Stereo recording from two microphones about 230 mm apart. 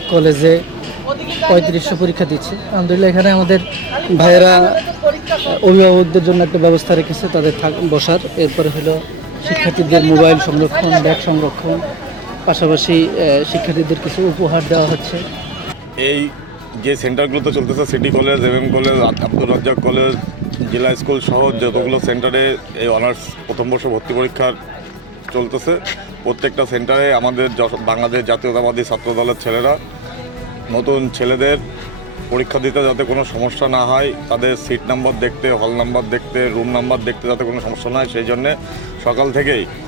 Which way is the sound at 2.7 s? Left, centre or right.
Right.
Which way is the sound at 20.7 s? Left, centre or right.
Right.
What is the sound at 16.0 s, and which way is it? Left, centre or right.
Speech, right.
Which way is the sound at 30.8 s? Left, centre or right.
Right.